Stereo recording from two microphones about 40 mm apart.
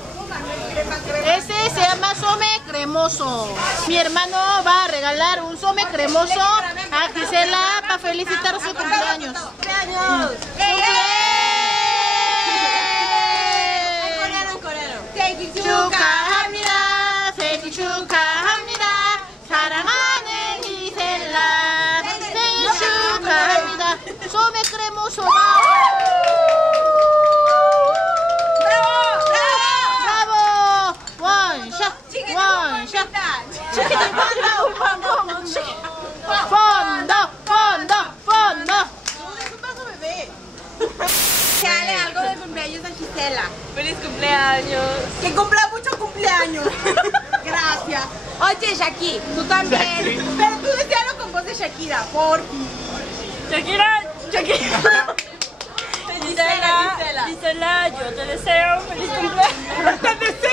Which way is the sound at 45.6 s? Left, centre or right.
Right.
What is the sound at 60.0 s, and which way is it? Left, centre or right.
A woman's voice, centre.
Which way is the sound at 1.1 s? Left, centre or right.
Centre.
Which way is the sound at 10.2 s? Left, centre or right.
Right.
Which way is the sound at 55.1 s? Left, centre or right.
Right.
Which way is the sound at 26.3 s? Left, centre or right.
Centre.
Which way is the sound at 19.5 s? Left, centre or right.
Centre.